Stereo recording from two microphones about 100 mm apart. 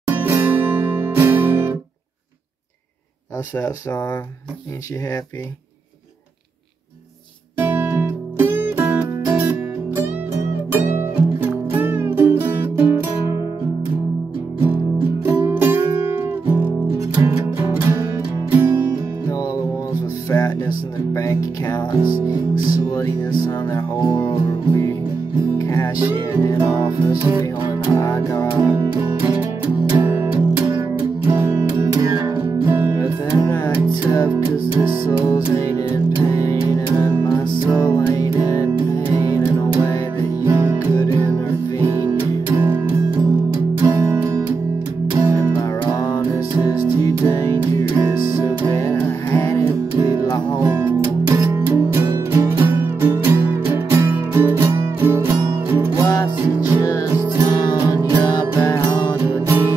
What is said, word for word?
That's that song. Ain't You Happy? Fatness in their bank accounts, sluttiness on their whole we cash in in office, feeling I got. But they're not tough cause their souls ain't in pain, and my soul ain't in pain in a way that you could intervene. And my rawness is too dangerous, so bad I had it long.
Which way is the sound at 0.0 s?
20° right (ahead or behind).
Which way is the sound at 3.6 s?
30° left (ahead or behind).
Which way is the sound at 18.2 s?
15° right (ahead or behind).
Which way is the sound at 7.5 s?
20° right (ahead or behind).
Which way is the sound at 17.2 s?
30° right (ahead or behind).